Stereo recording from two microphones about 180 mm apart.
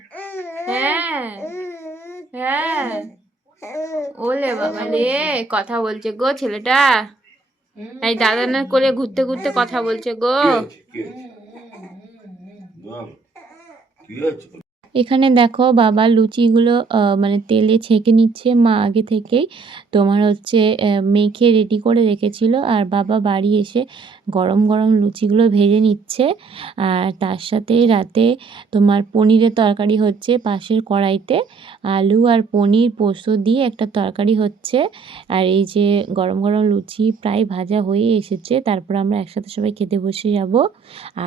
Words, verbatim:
হ্যাঁ হ্যাঁ ওলে বাবা রে কথা বলছে গো ছেলেটা, এই দাদানের কোলে ঘুরতে ঘুরতে কথা বলছে গো। এখানে দেখো বাবা লুচিগুলো মানে তেলে ছেঁকে নিচ্ছে মা আগে থেকেই তোমার হচ্ছে মেখে রেডি করে রেখেছিল, আর বাবা বাড়ি এসে গরম গরম লুচিগুলো ভেজে নিচ্ছে। আর তার সাথে রাতে তোমার পনিরের তরকারি হচ্ছে পাশের কড়াইতে, আলু আর পনির পোস্ত দিয়ে একটা তরকারি হচ্ছে। আর এই যে গরম গরম লুচি প্রায় ভাজা হয়ে এসেছে, তারপর আমরা একসাথে সবাই খেতে বসে যাব। আর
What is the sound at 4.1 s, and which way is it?
A woman's voice, 10° right (ahead or behind).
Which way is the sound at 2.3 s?
10° right (ahead or behind).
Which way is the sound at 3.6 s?
15° left (ahead or behind).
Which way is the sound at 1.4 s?
15° left (ahead or behind).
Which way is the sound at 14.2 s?
15° left (ahead or behind).